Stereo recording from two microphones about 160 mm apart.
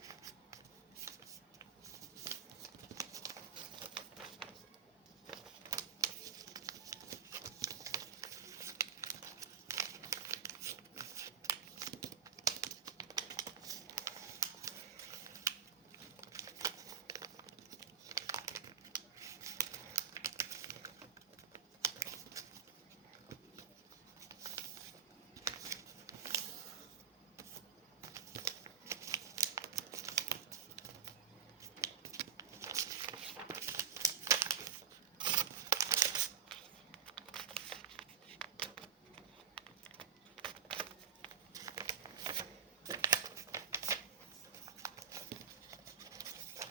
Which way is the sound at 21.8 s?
20° right (ahead or behind).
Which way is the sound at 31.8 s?
20° right (ahead or behind).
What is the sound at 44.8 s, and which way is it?
Clip-clop, 20° right (ahead or behind).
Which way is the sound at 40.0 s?
30° right (ahead or behind).